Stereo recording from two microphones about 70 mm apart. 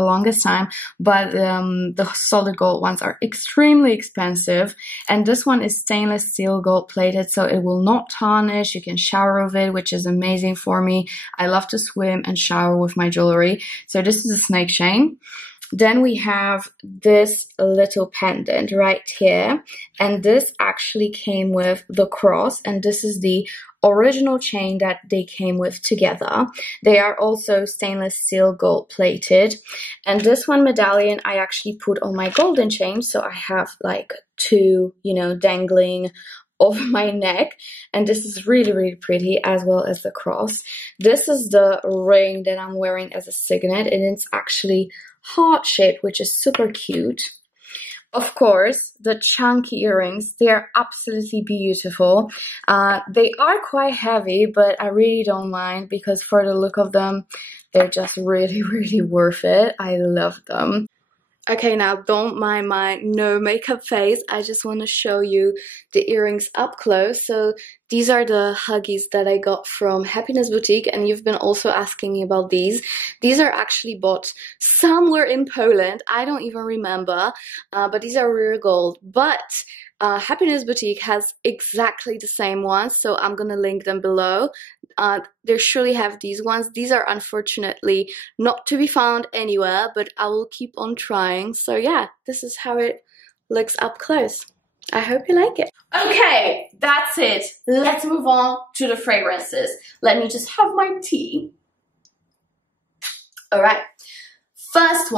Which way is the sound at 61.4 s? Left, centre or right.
Right.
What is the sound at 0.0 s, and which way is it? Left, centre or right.
Speech, left.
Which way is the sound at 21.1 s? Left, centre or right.
Left.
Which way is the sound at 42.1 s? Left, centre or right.
Left.